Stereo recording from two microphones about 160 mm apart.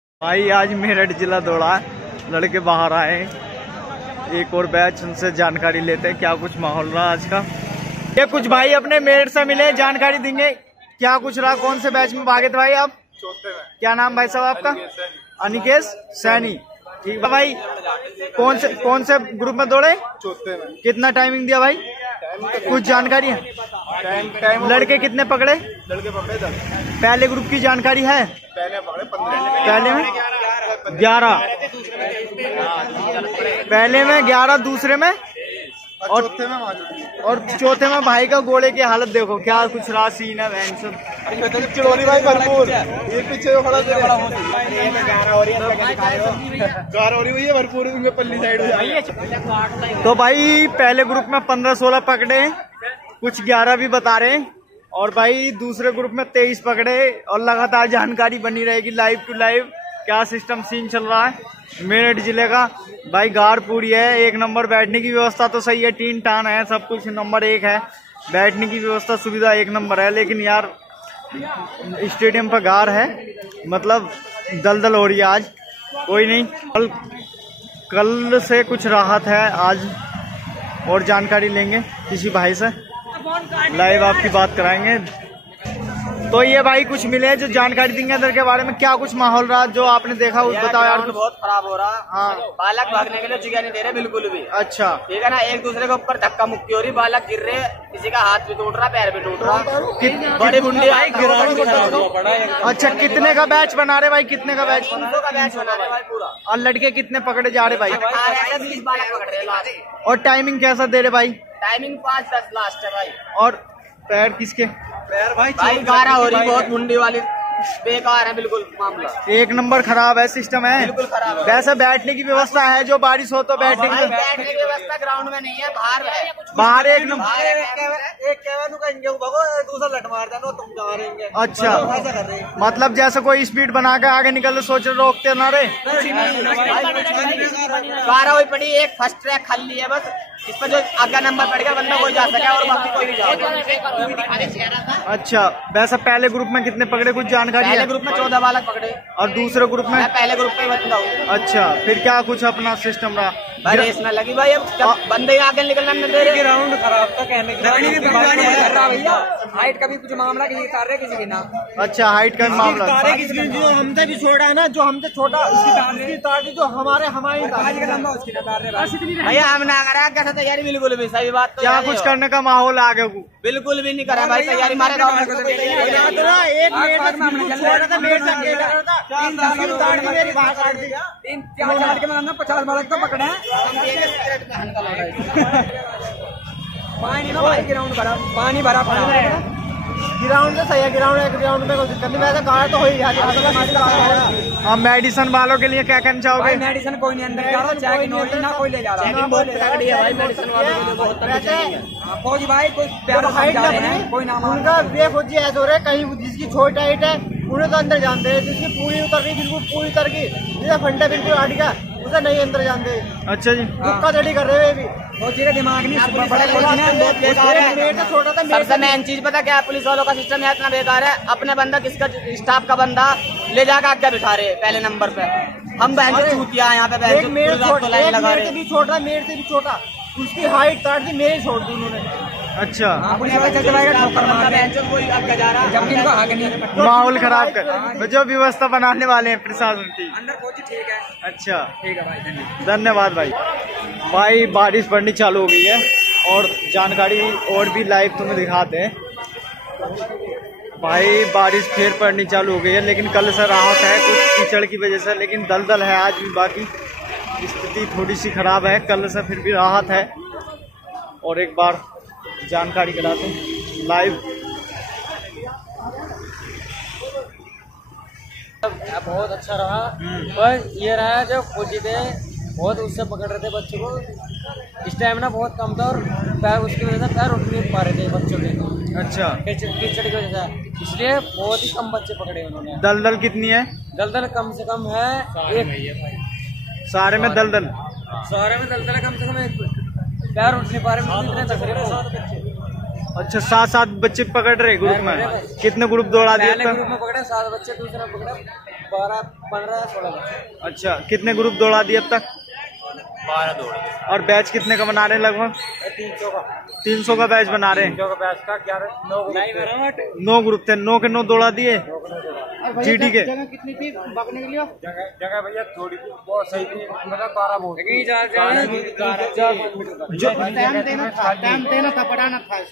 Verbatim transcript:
भाई आज मेरठ जिला दौड़ा, लड़के बाहर आए, एक और बैच, उनसे जानकारी लेते हैं क्या कुछ माहौल रहा आज का। ये कुछ भाई अपने मेरठ से मिले, जानकारी देंगे क्या कुछ रहा। कौन से बैच में भागे थे भाई आप? चौथे में। क्या नाम भाई साहब आपका? अनिकेश सैनी। ठीक है भाई, कौन से कौन से ग्रुप में दौड़े? चौथे में। कितना टाइमिंग दिया भाई? कुछ जानकारी है? टाइम, टाइम लड़के कितने पकड़े? लड़के पकड़े दस। पहले ग्रुप की जानकारी है? पहले पकड़े पंद्रह। पहले में ग्यारह, पहले में ग्यारह, दूसरे में और चौथे में और चौथे में भाई का घोड़े की हालत देखो क्या कुछ रहा सीन है। वैन सब चिड़ोरी भाई भरपूर, ये पीछे खड़ा कार हो रही हुई है भरपूर, पल्ली साइड हो जाएगी। तो भाई पहले ग्रुप में पंद्रह सोलह पकड़े, कुछ ग्यारह भी बता रहे, और भाई दूसरे ग्रुप में तेईस पकड़े, और लगातार जानकारी बनी रहेगी लाइव टू लाइव क्या सिस्टम सीन चल रहा है मेरठ जिले का। भाई गार पूरी है, एक नंबर, बैठने की व्यवस्था तो सही है, टीन टान है, सब कुछ नंबर एक है, बैठने की व्यवस्था सुविधा एक नंबर है। लेकिन यार स्टेडियम पर गार है, मतलब दलदल हो रही है आज। कोई नहीं, कल कल से कुछ राहत है आज, और जानकारी लेंगे किसी भाई से, लाइव आपकी बात कराएंगे। तो ये भाई कुछ मिले जो जानकारी देंगे अंदर के बारे में, क्या कुछ माहौल रहा जो आपने देखा उस बताओ यार। बहुत खराब हो रहा। हाँ, बालक भागने के लिए जगह नहीं दे रहे बिल्कुल भी। अच्छा, ठीक है ना, एक दूसरे के ऊपर धक्का मुक्की हो रही, बालक गिर रहे, किसी का हाथ भी टूट रहा, पैर भी टूट रहा, बड़े बुंडे। अच्छा, कितने का बैच बना रहे भाई? कितने का बैच? का बैच बना रहे भाई पूरा। और लड़के कितने पकड़े जा रहे भाई? बीस बालक पकड़ रहे। और टाइमिंग कैसा दे रहे भाई? टाइमिंग पाँच दस लास्ट है भाई। और पैर किसके? पैर भाई भाई गारा हो रही, बहुत मुंडी वाली, बेकार है बिल्कुल मामला, एक नंबर खराब है, सिस्टम है बिल्कुल खराब है। वैसे बैठने की व्यवस्था है, जो बारिश हो तो बैठने की बैठने की व्यवस्था ग्राउंड में नहीं है, बाहर है, बाहर एक नंबर। दूसरा लट मार देना तुम जा रहेंगे। अच्छा, मतलब जैसे कोई स्पीड बना के आगे निकल रहे, सोच रहे रोकते ना रहे, गारा हुई पड़ी, एक फर्स्ट ट्रैक खाली है बस, इस पर जो आगे नंबर पड़ गया बंदा कोई जा सके और बाकी कोई नहीं जा। अच्छा, वैसे पहले ग्रुप में कितने पकड़े कुछ जानकारी? पहले ग्रुप में चौदह बालक पकड़े। और दूसरे ग्रुप में? पहले ग्रुप में बंदा हूँ। अच्छा, फिर क्या कुछ अपना सिस्टम रहा? भाई रेस न लगी भाई, अब जब बंदे आगे निकलना नहीं दे रहे, ग्राउंड खराब था कहने भैया, हाइट का भी कुछ मामला, किसी तारे किसी की ना। अच्छा, हाइट का मामला, जो हमसे भी छोटा है ना, जो हमसे छोटा उसकी तार जो हमारे हमारी भैया हम ना करा तैयारी बिल्कुल भी। सही बात, क्या कुछ करने का माहौल आगे बिल्कुल भी नहीं करा भाई तैयारी। हमारे गाँव में एक तीन चार चार के मतलब पचास बालक तो पकड़े हैं पानी में भाई ग्राउंड भरा पानी भरा पड़ा है ग्राउंड तो सही है ग्राउंड एक ग्राउंड में कोई दिक्कत नहीं वैसे कार तो हो ही जाती अब मेडिसिन वालों के लिए क्या कहना चाहोगे मेडिसिन कोई नहीं अंदर जा रहा चेक ना कोई ले जा रहा बहुत तगड़ी है भाई मेडिसिन वालों के लिए बहुत तगड़ी है फौजी भाई कोई प्यार हाइट जा रहे हैं कोई नाम उनका ये फौजी ऐसे हो रहा है कहीं जिसकी छोटी हाइट है उन्हें तो अंदर जानते हैं जिसकी पूरी उतर गई बिल्कुल पूरी उतर गई जिसका फंडा बिल्कुल आड़ी का उसे नहीं अंदर जानते अच्छा जी धक्का धड़ी कर रहे हैं भी फौजी का दिमाग नहीं बड़ा छोटा था सबसे मेन चीज पता क्या है पुलिस वालों का सिस्टम इतना बेकार है अपने बंदा किसका स्टाफ का बंदा ले जाकर आगे बिठा रहे पहले नंबर पे हम बहन से चूतिया यहाँ पे बहन मेरे से भी छोटा मेरे से भी छोटा उसकी हाइट काट दी मेरी छोड़ दी उन्होंने अच्छा माहौल खराब कर जो व्यवस्था बनाने वाले हैं प्रशासन की ठीक है अच्छा ठीक है भाई धन्यवाद भाई भाई बारिश पड़नी चालू हो गई है और जानकारी और भी लाइव तुम्हें दिखाते हैं भाई बारिश फिर पड़नी चालू हो गई है लेकिन कल से राहत है कुछ कीचड़ की वजह से लेकिन दलदल है आज भी बाकी स्थिति थोड़ी सी खराब है कल से फिर भी राहत है और एक बार जानकारी कराते हैं लाइव बहुत अच्छा रहा पर ये रहा जो फौजी थे बहुत उससे पकड़ रहे थे बच्चों को स्टैमिना बहुत कम था और पैर उसकी वजह से पैर उठ नहीं पा रहे थे बच्चों के अच्छा कीचड़ की वजह से इसलिए बहुत ही कम बच्चे पकड़े उन्होंने दलदल कितनी है दलदल कम से कम है एक सारे में दलदल सारे में दलदल कम से कम एक पैर उठ नहीं पा रहे अच्छा सात सात बच्चे पकड़ रहे ग्रुप में कितने ग्रुप दौड़ा दिए ग्रुप में पकड़े सात बच्चे दूसरे में पकड़े बारह पंद्रह सोलह बच्चे अच्छा कितने ग्रुप दौड़ा दिए अब तक बारह दौड़ और बैच कितने का बना रहे हैं लगभग तीन सौ का तीन सौ का बैच बना रहे हैं बैच का ग्यारह नौ ग्रुप थे नौ के नौ दौड़ा दिए जीडी के जगह कितनी थी भागने के लिए जगह भैया थोड़ी बहुत सही थी मतलब तारा बहुत टाइम देना था टाइम देना था पढ़ाना था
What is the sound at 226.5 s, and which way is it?
Speech, 10° left (ahead or behind).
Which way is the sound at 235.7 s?
30° right (ahead or behind).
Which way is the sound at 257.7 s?
25° right (ahead or behind).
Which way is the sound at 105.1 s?
15° left (ahead or behind).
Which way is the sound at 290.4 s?
10° right (ahead or behind).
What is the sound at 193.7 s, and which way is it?
A man's voice, 45° left (ahead or behind).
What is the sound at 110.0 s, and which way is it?
A man's voice, 25° right (ahead or behind).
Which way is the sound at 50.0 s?
15° right (ahead or behind).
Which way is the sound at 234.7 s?
60° left (ahead or behind).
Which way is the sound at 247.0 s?
20° right (ahead or behind).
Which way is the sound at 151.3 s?
20° right (ahead or behind).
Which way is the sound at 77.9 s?
15° right (ahead or behind).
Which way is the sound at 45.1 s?
40° left (ahead or behind).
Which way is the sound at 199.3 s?
50° left (ahead or behind).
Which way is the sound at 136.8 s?
30° left (ahead or behind).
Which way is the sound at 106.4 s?
25° right (ahead or behind).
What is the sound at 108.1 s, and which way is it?
Speech, 10° left (ahead or behind).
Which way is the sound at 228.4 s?
10° right (ahead or behind).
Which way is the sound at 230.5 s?
Centre (ahead or behind).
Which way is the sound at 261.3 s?
25° right (ahead or behind).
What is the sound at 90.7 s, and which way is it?
A man's voice, 30° right (ahead or behind).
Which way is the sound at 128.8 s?
10° right (ahead or behind).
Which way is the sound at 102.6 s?
25° right (ahead or behind).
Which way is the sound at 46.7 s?
65° right (ahead or behind).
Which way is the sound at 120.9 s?
5° left (ahead or behind).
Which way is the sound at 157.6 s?
80° right.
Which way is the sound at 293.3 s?
25° right (ahead or behind).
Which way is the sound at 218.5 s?
Centre (ahead or behind).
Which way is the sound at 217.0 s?
65° left (ahead or behind).